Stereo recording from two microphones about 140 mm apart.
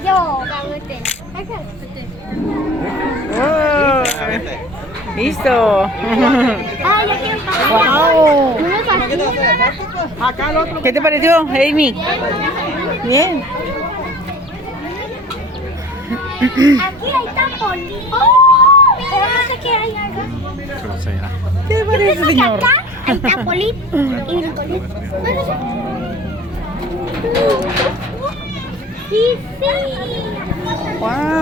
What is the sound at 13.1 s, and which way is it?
Speech, 20° left (ahead or behind).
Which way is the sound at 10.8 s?
20° right (ahead or behind).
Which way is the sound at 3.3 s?
10° left (ahead or behind).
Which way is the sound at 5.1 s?
5° left (ahead or behind).